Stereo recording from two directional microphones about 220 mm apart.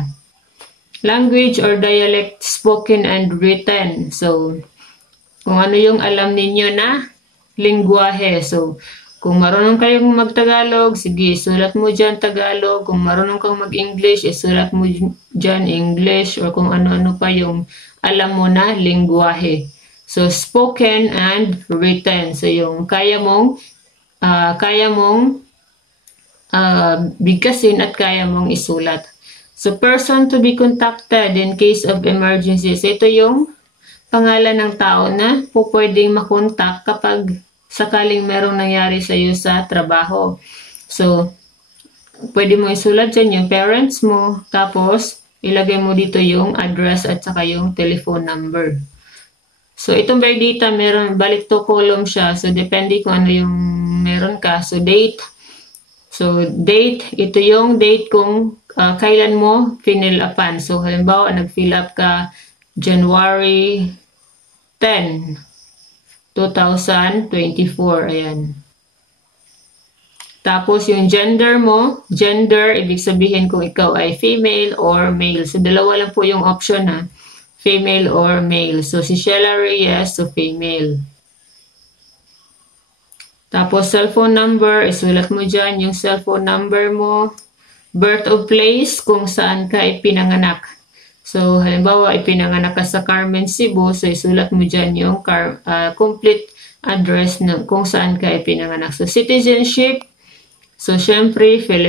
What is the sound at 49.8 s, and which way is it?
Speech, 45° left (ahead or behind).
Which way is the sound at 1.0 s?
45° left (ahead or behind).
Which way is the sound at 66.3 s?
45° left (ahead or behind).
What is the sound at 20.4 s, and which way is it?
Speech, 45° left (ahead or behind).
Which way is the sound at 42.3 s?
45° left (ahead or behind).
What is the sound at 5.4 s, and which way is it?
Speech, 45° left (ahead or behind).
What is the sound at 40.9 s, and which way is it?
Speech, 45° left (ahead or behind).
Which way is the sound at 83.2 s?
45° left (ahead or behind).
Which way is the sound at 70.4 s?
45° left (ahead or behind).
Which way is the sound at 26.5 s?
45° left (ahead or behind).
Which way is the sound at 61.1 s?
45° left (ahead or behind).